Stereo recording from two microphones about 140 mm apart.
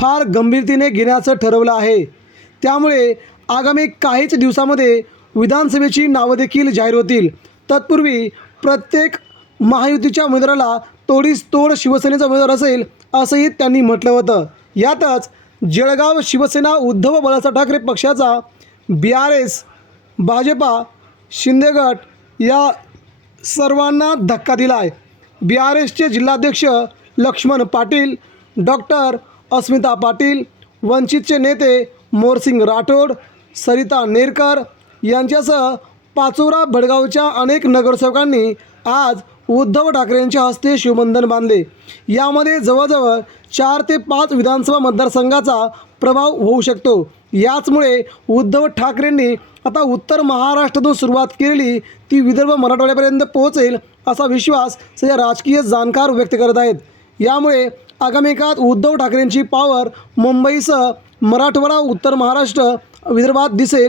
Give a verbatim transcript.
फार गंभीरतेने घेण्याचं ठरवलं आहे। त्यामुळे आगामी काहीच दिवसामध्ये विधानसभेची नावं देखील जाहीर होतील। तत्पूर्वी प्रत्येक महायुतीच्या उमेदवाराला तोडीस तोड शिवसेनेचा उमेदवार असेल असंही त्यांनी म्हटलं होतं। यातच जळगाव शिवसेना उद्धव बाळासाहेब ठाकरे पक्षाचा, बी आर एस, भाजपा, शिंदे गट या सर्वांना धक्का दिला आहे। बी आर एसचे जिल्हाध्यक्ष लक्ष्मण पाटील, डॉक्टर अस्मिता पाटील, वंचितचे नेते मोरसिंग राठोड, सरिता नेरकर यांच्यासह पाचोरा भडगावच्या अनेक नगरसेवकांनी आज उद्धव ठाकरेंच्या हस्ते शिवबंधन बांधले। यामध्ये जवळजवळ चार ते पाच विधानसभा मतदारसंघाचा प्रभाव होऊ शकतो। याचमुळे उद्धव ठाकरेंनी आता उत्तर महाराष्ट्रातून सुरुवात केलेली ती विदर्भ मराठवाड्यापर्यंत पोहोचेल असा विश्वास सध्या राजकीय जाणकार व्यक्त करत आहेत। यामुळे आगामी काळात उद्धव ठाकरेंची पावर मुंबईसह मराठवाडा, उत्तर महाराष्ट्र, विदर्भात दिसेल।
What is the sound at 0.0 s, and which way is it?
Speech, 50° left (ahead or behind).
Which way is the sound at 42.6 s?
55° left (ahead or behind).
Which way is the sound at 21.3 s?
60° left (ahead or behind).